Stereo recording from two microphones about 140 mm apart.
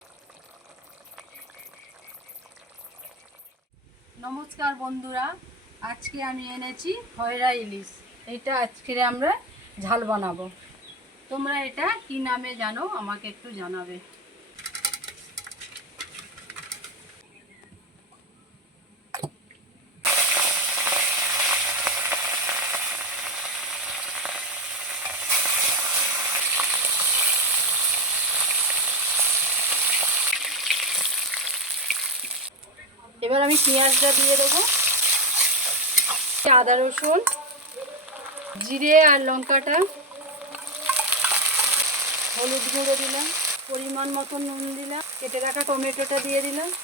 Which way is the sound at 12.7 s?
15° right (ahead or behind).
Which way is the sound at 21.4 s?
10° right (ahead or behind).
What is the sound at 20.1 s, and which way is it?
Frying, 10° right (ahead or behind).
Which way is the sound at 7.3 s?
25° right (ahead or behind).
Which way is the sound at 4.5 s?
20° right (ahead or behind).